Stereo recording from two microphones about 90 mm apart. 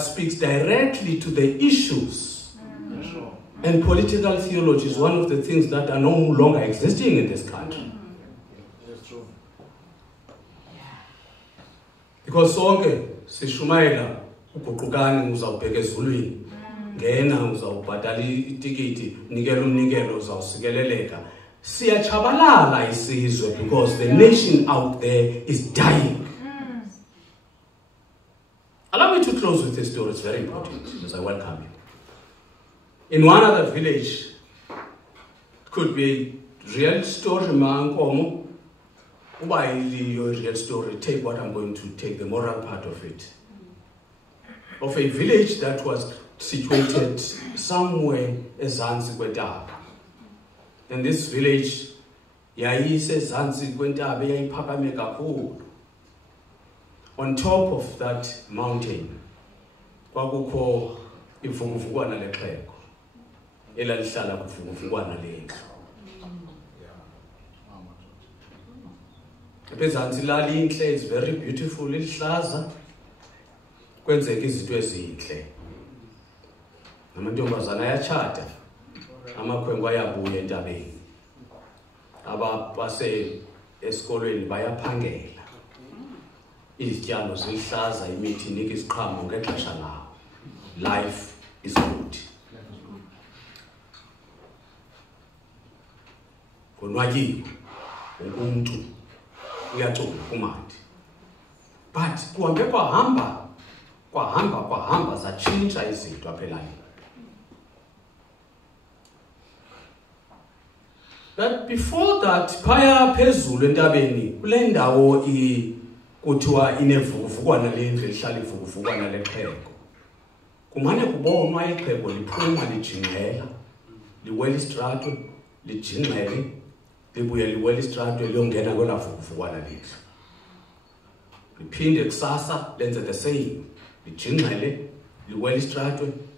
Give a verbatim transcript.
speaks directly to the issues. Mm. Sure. And political theology is one of the things that are no longer existing in this country. That's true. Because sonke sishumayela uguqukani uzawubheka ezulwini. Ngena uzawubhadala itikiti, nikelo nikelo uzawusikeleleka. Siyachabalala isizwe because the nation out there is dying. Mm. Allow me to close with this story. It's very important because I welcome you. In one other village, it could be a real story, why your real story? Take what I'm going to take, the moral part of it. Of a village that was situated somewhere as Zanzibar. And this village, on top of that mountain, kwakukho ivunguvungwana lexhego elalihlala kuvunguvungwana lendlu. Ebezantsi lali inhle, is very beautiful, ilihlaza, kwenzeka izinto ezinhle. Amantombazana ayatshata, amakhwenkwe ayabuya entabeni. Aba base esikolweni bayaphangela. Izityalo zilihlaza, imithi inika isiqhamo ngexesha lawo. Life is good. Konwayiwe umuntu uyacula kumandi. But kuhambe kwahamba kwahamba kwahamba zatshintsha izinto apha elalini. But before that, phaya phezulu entabeni kule ndawo i kuthiwa inevuvukwana lendlu elihlala ivuvukwana lexhego. Kumane kubonwa ixhego liphuma lijingela, liwela istrato, lijingele, libuye liwela istrato liyongena kwela vuvukwana lendlu. Liphinde kusasa lenze the same, lijingele, liwela istrato,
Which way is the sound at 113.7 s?
25° left (ahead or behind).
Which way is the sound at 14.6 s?
25° left (ahead or behind).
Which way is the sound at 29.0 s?
25° left (ahead or behind).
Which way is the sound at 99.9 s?
25° left (ahead or behind).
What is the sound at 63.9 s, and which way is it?
Speech, 25° left (ahead or behind).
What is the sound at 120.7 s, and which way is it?
A man's voice, 25° left (ahead or behind).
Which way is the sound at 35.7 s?
25° left (ahead or behind).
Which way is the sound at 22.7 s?
25° left (ahead or behind).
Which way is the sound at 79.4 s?
30° left (ahead or behind).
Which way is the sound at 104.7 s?
25° left (ahead or behind).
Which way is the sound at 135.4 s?
25° left (ahead or behind).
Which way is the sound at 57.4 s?
25° left (ahead or behind).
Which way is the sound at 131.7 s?
25° left (ahead or behind).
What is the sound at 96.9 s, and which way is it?
Speech, 25° left (ahead or behind).